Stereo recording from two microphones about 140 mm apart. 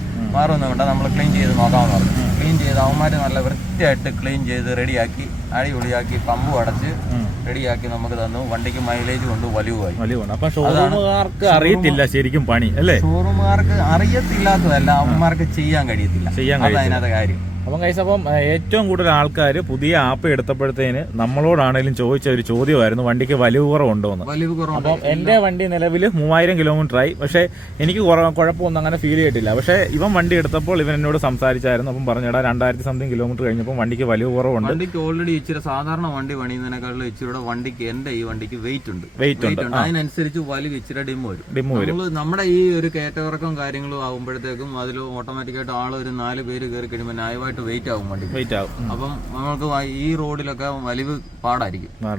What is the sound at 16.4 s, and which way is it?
A man's voice, 10° right (ahead or behind).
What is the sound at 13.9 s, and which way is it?
Speech, 20° right (ahead or behind).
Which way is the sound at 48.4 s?
5° right (ahead or behind).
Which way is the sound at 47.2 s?
35° right (ahead or behind).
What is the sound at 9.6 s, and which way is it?
A man's voice, 5° right (ahead or behind).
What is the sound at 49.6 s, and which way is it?
Speech, 10° right (ahead or behind).